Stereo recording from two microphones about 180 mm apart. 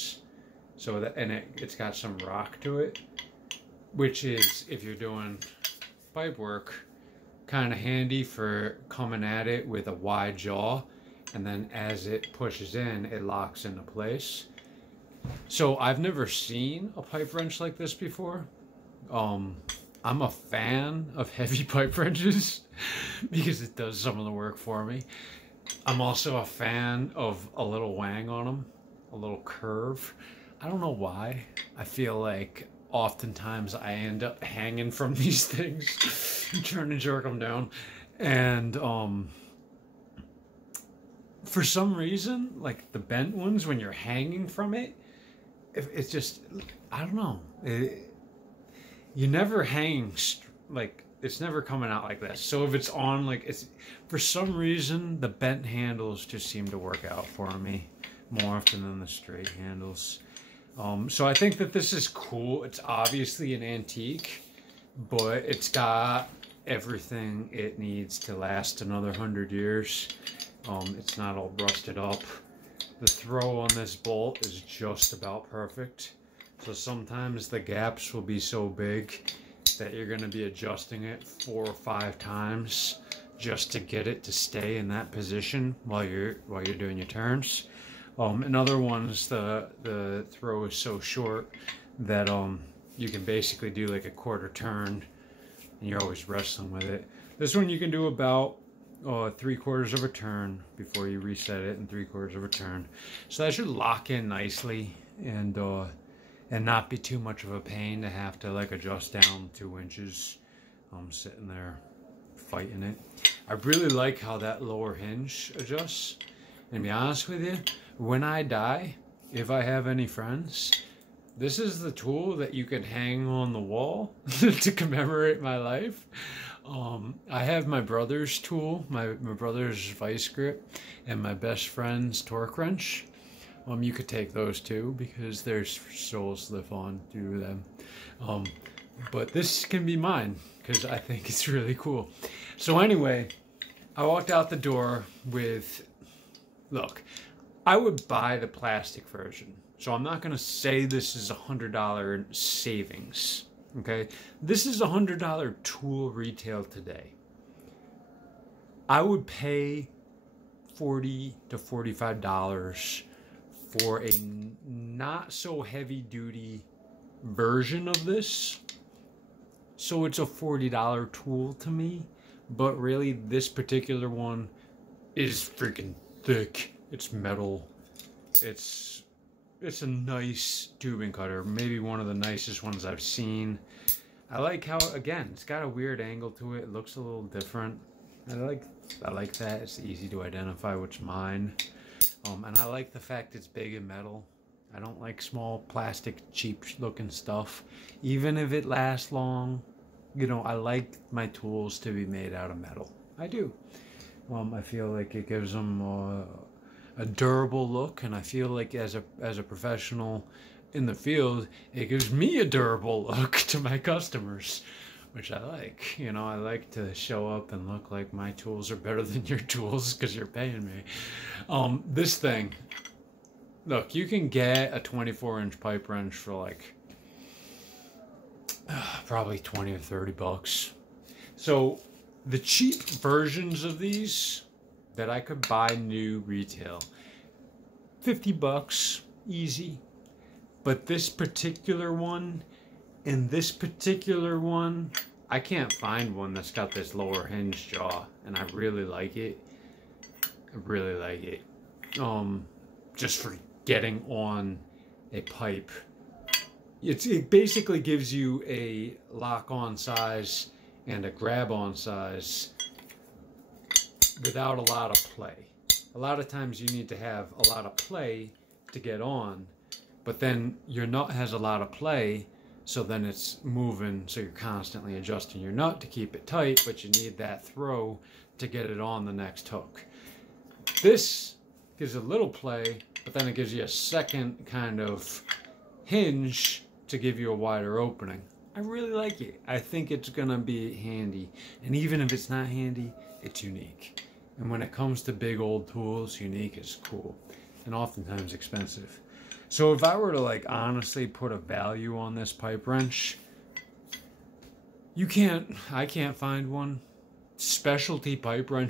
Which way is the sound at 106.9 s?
Centre (ahead or behind).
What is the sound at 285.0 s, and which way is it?
Speech, centre (ahead or behind).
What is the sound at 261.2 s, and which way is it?
Speech, 5° left (ahead or behind).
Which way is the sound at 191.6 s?
35° left (ahead or behind).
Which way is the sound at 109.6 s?
10° left (ahead or behind).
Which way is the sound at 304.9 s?
Centre (ahead or behind).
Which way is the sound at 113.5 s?
10° left (ahead or behind).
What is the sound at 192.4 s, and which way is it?
Speech, centre (ahead or behind).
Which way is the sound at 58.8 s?
10° left (ahead or behind).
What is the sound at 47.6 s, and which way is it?
A man's voice, centre (ahead or behind).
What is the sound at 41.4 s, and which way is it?
Speech, centre (ahead or behind).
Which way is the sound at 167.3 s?
5° left (ahead or behind).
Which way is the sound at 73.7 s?
Centre (ahead or behind).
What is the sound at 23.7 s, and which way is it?
Speech, 5° left (ahead or behind).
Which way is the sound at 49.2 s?
5° left (ahead or behind).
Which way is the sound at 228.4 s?
Centre (ahead or behind).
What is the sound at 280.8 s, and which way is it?
Speech, centre (ahead or behind).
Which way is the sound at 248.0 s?
5° right (ahead or behind).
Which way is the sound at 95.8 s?
Centre (ahead or behind).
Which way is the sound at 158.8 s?
Centre (ahead or behind).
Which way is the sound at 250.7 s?
Centre (ahead or behind).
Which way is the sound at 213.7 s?
Centre (ahead or behind).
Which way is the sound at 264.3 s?
Centre (ahead or behind).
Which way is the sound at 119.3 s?
5° left (ahead or behind).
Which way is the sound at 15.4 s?
Centre (ahead or behind).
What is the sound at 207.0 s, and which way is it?
Speech, centre (ahead or behind).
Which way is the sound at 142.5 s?
Centre (ahead or behind).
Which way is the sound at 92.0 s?
10° left (ahead or behind).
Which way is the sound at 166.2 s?
Centre (ahead or behind).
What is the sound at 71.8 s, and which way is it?
Cutlery, centre (ahead or behind).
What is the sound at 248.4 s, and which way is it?
Speech, centre (ahead or behind).